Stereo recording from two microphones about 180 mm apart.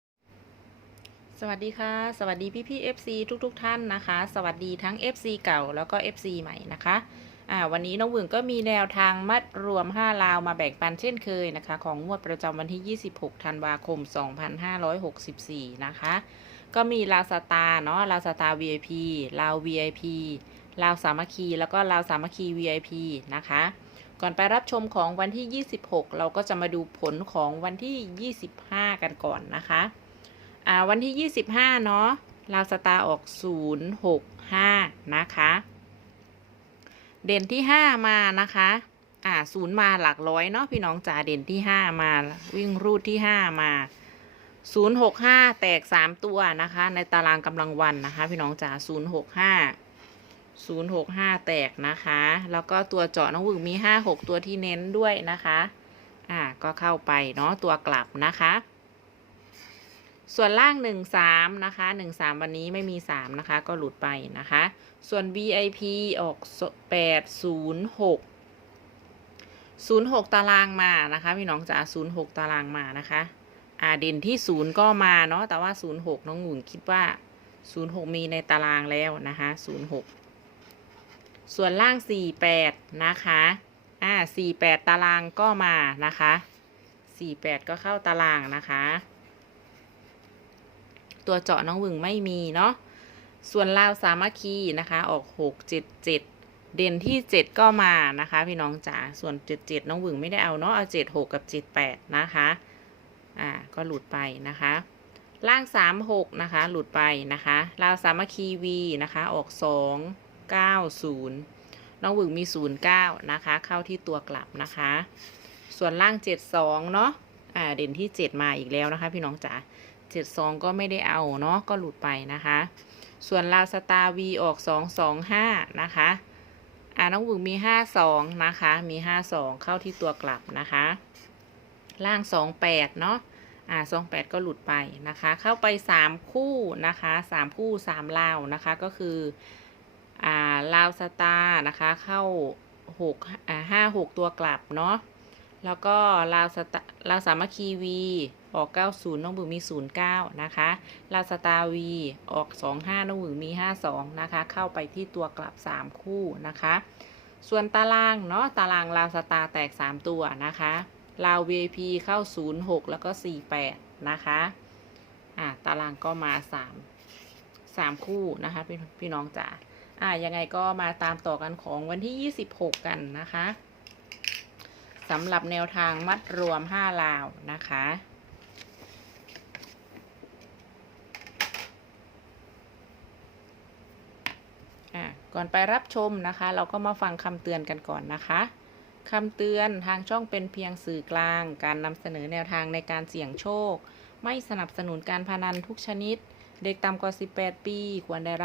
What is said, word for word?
สวัสดีค่ะสวัสดีพี่พี่ เอฟ ซี ทุกๆ ท่านนะคะสวัสดีทั้ง เอฟ ซี เก่าแล้วก็ เอฟ ซี ใหม่นะคะอ่าวันนี้น้องวึงก็มีแนวทางมัดรวมห้าลาวมาแบ่งปันเช่นเคยนะคะของงวดประจำวันที่ยี่สิบหกธันวาคมสองพันห้าร้อยหกสิบสี่นะคะก็มีลาวสตาร์เนาะลาวสตาร์ วี ไอ พี ลาว วี ไอ พี ลาวสามัคคีแล้วก็ลาวสามัคคี วี ไอ พี นะคะก่อนไปรับชมของวันที่ยี่สิบหกเราก็จะมาดูผลของวันที่ยี่สิบห้ากันก่อนนะคะอ่าวันที่ยี่สิบห้าเนาะลาวสตาร์ออกศูนย์หกห้านะคะเด่นที่ห้ามานะคะอ่าศูนย์มาหลักร้อยเนาะพี่น้องจ๋าเด่นที่ห้ามาวิ่งรูดที่ห้ามาศูนย์หกห้าแตกสามตัวนะคะในตารางกำลังวันนะคะพี่น้องจ๋าศูนย์หกห้า ศูนย์หกห้าแตกนะคะแล้วก็ตัวเจาะน้องวึงมีห้า หกตัวที่เน้นด้วยนะคะอ่าก็เข้าไปเนาะตัวกลับนะคะส่วนล่างหนึ่งสามนะคะหนึ่งสามวันนี้ไม่มีสามนะคะก็หลุดไปนะคะส่วน วี ไอ พี ออกแปดศูนย์หก ศูนย์หกตารางมานะคะพี่น้องจ๋าศูนย์หกตารางมานะคะอ่าเด่นที่ศูนย์ก็มาเนาะแต่ว่าศูนย์หกน้องหนุนคิดว่าศูนย์หกมีในตารางแล้วนะคะศูนย์หกส่วนล่างสี่แปดนะคะอ่าสี่แปดตารางก็มานะคะสี่แปดก็เข้าตารางนะคะตัวเจาะน้องวึงไม่มีเนาะส่วนลาวสามัคคีนะคะออกหกเจ็ดเจ็ดเด่นที่เจ็ดก็มานะคะพี่น้องจ๋าส่วนเจ็ดเจ็ดน้องวึงไม่ได้เอาเนาะเอาเจ็ดหกกับเจ็ดแปดนะคะอ่าก็หลุดไปนะคะล่างสามหกนะคะหลุดไปนะคะลาวสามัคคีวีนะคะออกสองเก้าศูนย์น้องวึงมีศูนย์เก้านะคะเข้าที่ตัวกลับนะคะส่วนล่างเจ็ดสองเนาะอ่าเด่นที่เจ็ดมาอีกแล้วนะคะพี่น้องจ๋าเจ็ดสองก็ไม่ได้เอาเนาะก็หลุดไปนะคะส่วนลาวสตาร์วีออกสองสองห้านะคะอ่าน้องวึงมีห้าสองนะคะมีห้าสองเข้าที่ตัวกลับนะคะล่างสองแปดเนาะอ่าสองแปดก็หลุดไปนะคะเข้าไปสามคู่นะคะสามคู่สามลาวนะคะก็คืออ่าลาวสตาร์นะคะเข้าหกอ่าห้าหกตัวกลับเนาะแล้วก็ลาวสตาลาวสามัคคีวีออกเก้าศูนย์น้องบึงมีศูนย์เก้านะคะลาวสตาร์วีออกสองห้าน้องบึงมีห้าสองนะคะเข้าไปที่ตัวกลับสามคู่นะคะส่วนตารางเนาะตารางลาวสตาร์แตกสามตัวนะคะลาว วี ไอ พี เข้าศูนย์หกแล้วก็สี่แปดนะคะอ่าตารางก็มาสามสามคู่นะคะพี่พี่น้องจ๋าอ่ายังไงก็มาตามต่อกันของวันที่ยี่สิบหกกันนะคะสำหรับแนวทางมัดรวมห้าลาวนะคะอ่ะก่อนไปรับชมนะคะเราก็มาฟังคำเตือนกันก่อนนะคะคำเตือนทางช่องเป็นเพียงสื่อกลางการนำเสนอแนวทางในการเสี่ยงโชคไม่สนับสนุนการพนันทุกชนิดเด็กต่ำกว่าสิบแปดปีควรได้รับ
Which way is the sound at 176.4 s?
20° right (ahead or behind).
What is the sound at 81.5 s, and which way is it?
A woman's voice, 40° right (ahead or behind).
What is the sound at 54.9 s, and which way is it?
Speech, 25° right (ahead or behind).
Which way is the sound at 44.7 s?
45° right (ahead or behind).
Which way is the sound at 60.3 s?
40° right (ahead or behind).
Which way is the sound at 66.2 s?
30° right (ahead or behind).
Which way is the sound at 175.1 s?
25° right (ahead or behind).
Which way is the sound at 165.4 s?
30° right (ahead or behind).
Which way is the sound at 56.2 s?
45° right (ahead or behind).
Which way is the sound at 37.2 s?
40° right (ahead or behind).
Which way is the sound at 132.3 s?
45° right (ahead or behind).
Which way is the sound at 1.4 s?
35° right (ahead or behind).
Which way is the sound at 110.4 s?
40° right (ahead or behind).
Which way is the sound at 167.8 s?
35° right (ahead or behind).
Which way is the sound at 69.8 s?
40° right (ahead or behind).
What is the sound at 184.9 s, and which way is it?
A woman's voice, 30° right (ahead or behind).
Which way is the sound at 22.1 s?
35° right (ahead or behind).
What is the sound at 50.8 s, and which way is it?
A woman's voice, 45° right (ahead or behind).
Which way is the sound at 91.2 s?
50° right (ahead or behind).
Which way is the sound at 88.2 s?
45° right (ahead or behind).